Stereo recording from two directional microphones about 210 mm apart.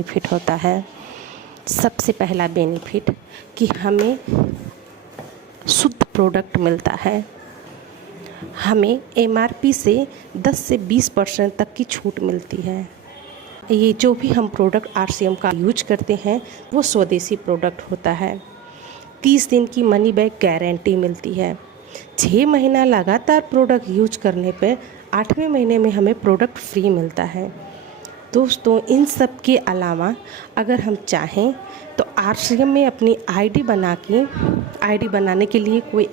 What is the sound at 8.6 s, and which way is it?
A woman's voice, 50° right (ahead or behind).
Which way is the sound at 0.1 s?
45° right (ahead or behind).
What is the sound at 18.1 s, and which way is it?
A woman's voice, 45° right (ahead or behind).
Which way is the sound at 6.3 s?
50° right (ahead or behind).